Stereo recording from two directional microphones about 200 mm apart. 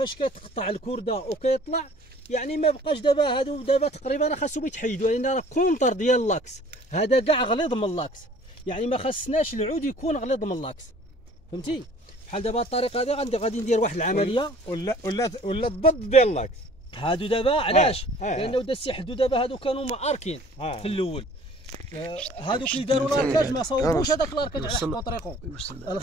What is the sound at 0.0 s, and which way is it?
Speech, 25° left (ahead or behind).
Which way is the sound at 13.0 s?
30° left (ahead or behind).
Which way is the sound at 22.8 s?
25° left (ahead or behind).